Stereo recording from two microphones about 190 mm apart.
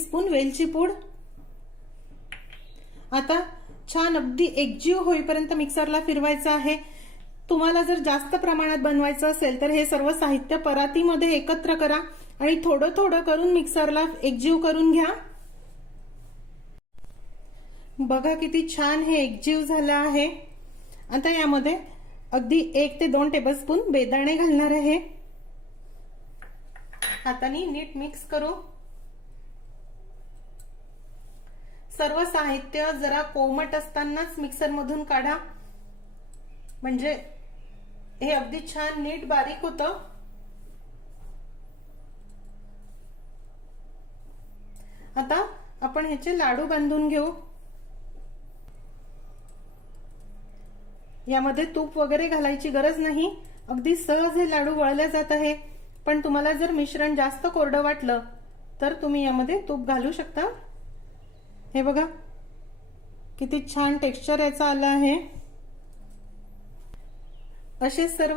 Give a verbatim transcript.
Spoon वेलची पूड. आता छान अगदी एकजीव होईपर्यंत मिक्सरला फिरवायचं आहे. तुम्हाला जर जास्त प्रमाणात बनवायचं असेल तर हे सर्व साहित्य परातीमध्ये एकत्र करा आणि थोडं थोडं करून मिक्सरला एकजीव करून घ्या. बघा किती छान हे एकजीव झालं आहे. आता यामध्ये अगदी एक ते दोन टेबलस्पून बेदाणे घालणार आहे. हाताने नीट मिक्स करू. सर्व साहित्य जरा कोमट असतानाच मिक्सर मधून काढा, म्हणजे हे अगदी छान नीट बारीक होतं. आता आपण ह्याचे लाडू बांधून घेऊ. यामध्ये तूप वगैरे घालायची गरज नाही, अगदी सहज हे लाडू वळले जात आहे. पण तुम्हाला जर मिश्रण जास्त कोरडं वाटलं तर तुम्ही यामध्ये तूप घालू शकता. हे बघा किती छान टेक्स्चर याचं आलं आहे. असे सर्व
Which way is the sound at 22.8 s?
45° left (ahead or behind).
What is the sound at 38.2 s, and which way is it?
A woman's voice, 50° left (ahead or behind).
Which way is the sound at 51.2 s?
40° left (ahead or behind).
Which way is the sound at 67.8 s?
50° left (ahead or behind).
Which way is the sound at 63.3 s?
35° left (ahead or behind).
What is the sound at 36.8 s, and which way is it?
A woman's voice, 45° left (ahead or behind).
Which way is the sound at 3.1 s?
30° left (ahead or behind).